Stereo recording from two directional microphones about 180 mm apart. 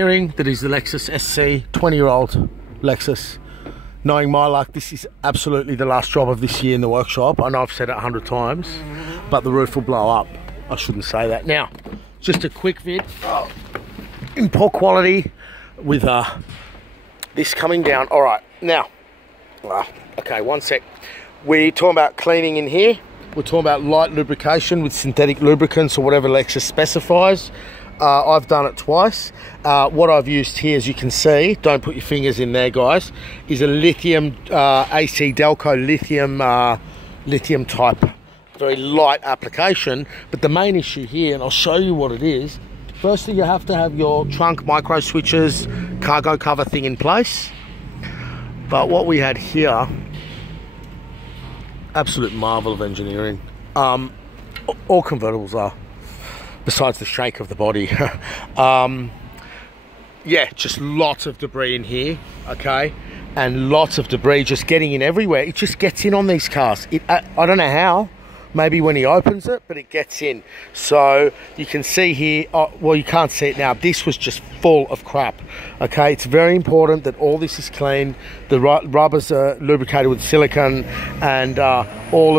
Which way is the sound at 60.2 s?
5° left (ahead or behind).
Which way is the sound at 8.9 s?
25° right (ahead or behind).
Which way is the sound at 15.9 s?
30° right (ahead or behind).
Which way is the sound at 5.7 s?
15° right (ahead or behind).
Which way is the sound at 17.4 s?
25° right (ahead or behind).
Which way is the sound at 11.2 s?
10° right (ahead or behind).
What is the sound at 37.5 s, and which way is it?
Speech, 10° left (ahead or behind).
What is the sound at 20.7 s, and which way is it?
Speech, 10° left (ahead or behind).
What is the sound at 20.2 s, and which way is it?
Speech, 15° left (ahead or behind).